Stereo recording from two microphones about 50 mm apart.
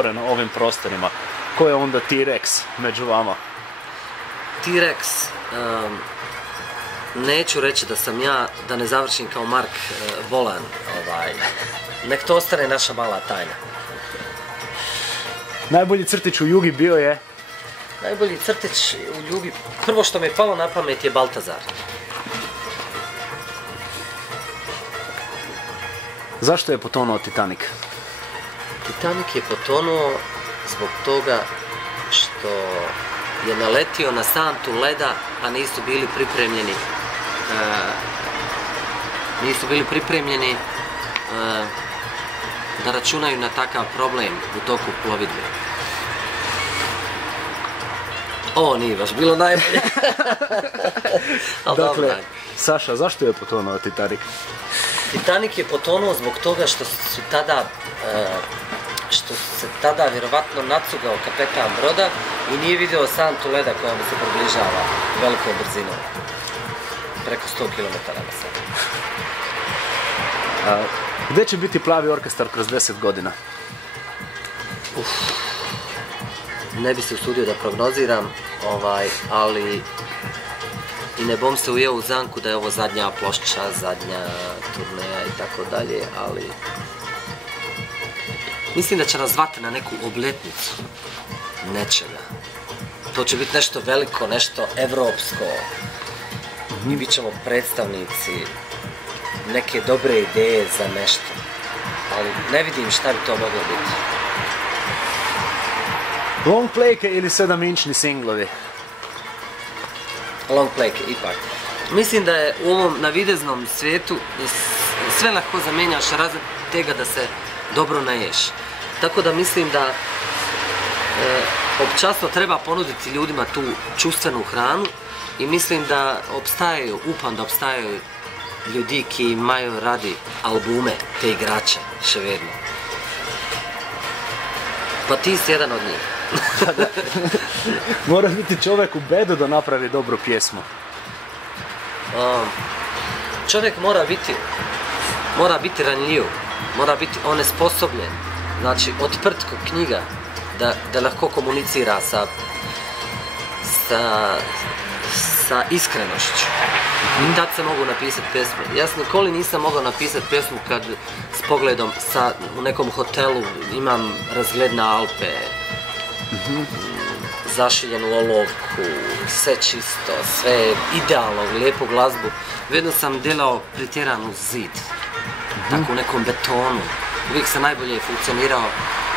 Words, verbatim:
na ovim prostorima. Ko je onda T-Rex među vama? T-Rex, um, neću reći da sam ja, da ne završim kao Mark uh, Bolan, ovaj, nek to ostane naša mala tajna. Najbolji crtić u Jugi bio je? Najbolji crtić u Jugi, prvo što mi je palo na pamet je Baltazar. Zašto je potonuo Titanic? Titanic je potonuo zbog toga što je naletio na santu leda, a nisu bili pripremljeni. Uh, nisu bili pripremljeni uh, da računaju na takav problem u toku plovidbe. Ovo nije baš bilo najbolje. Dakle, Saša, zašto je potonuo Titanic? Titanic je potonuo zbog toga što su tada, što se tada vjerovatno nacugao kapetan broda i nije vidio santu leda koja mu se približava velikom brzinom. Preko sto kilometara na sat. Gde će biti Plavi orkestar kroz deset godina? Uf, ne bi se usudio da prognoziram, ovaj, ali i ne bom se ujeo u zamku da je ovo zadnja plošća, zadnja turneja i tako dalje, ali mislim da će nas zvati na neku obljetnicu nečega. To će biti nešto veliko, nešto evropsko. Mi bit ćemo predstavnici neke dobre ideje za nešto, ali ne vidim šta bi to moglo biti. Long playke ili sedam-inčni singlovi? Long playke, ipak. Mislim da je u ovom navideznom svijetu sve lahko zamenjaš razred tega da se dobro naješ. Tako da mislim da e, občasno treba ponuditi ljudima tu čustvenu hranu i mislim da obstajaju, upam da obstajaju ljudi ki imaju radi albume te igrače, še vedno. Pa ti si jedan od njih. Mora biti čovjek u bedu da napravi dobru pjesmu. Um, čovjek mora biti, mora biti ranljiv, mora biti onesposobljen, znači otprt ko knjiga, da, da lahko komunicira sa, sa, sa iskrenošću. I tad se mogu napisati pjesme. Ja nikoli nisam mogao napisati pjesmu kad s pogledom sa, u nekom hotelu imam razgled na Alpe, mm-hmm. zašiljenu olovku, sve čisto, sve idealno, lijepu glazbu. Vedno sam delao pretjeran uz zid, mm-hmm. tako u nekom betonu. Uvijek sam najbolje funkcionirao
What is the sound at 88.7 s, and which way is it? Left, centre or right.
Speech, centre.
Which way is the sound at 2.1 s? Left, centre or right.
Left.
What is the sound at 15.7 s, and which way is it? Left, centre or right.
Speech, left.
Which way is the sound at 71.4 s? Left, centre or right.
Left.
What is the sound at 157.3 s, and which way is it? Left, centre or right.
Speech, centre.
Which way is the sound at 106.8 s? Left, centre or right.
Left.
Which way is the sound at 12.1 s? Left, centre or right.
Centre.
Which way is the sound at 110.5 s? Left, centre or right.
Centre.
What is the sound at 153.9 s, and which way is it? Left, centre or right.
Speech, centre.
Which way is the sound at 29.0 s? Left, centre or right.
Centre.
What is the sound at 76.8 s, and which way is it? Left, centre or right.
Speech, centre.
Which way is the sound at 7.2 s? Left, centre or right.
Centre.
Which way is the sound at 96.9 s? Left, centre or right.
Centre.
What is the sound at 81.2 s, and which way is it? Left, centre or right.
Speech, centre.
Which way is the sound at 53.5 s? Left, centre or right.
Left.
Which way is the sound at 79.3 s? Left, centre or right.
Centre.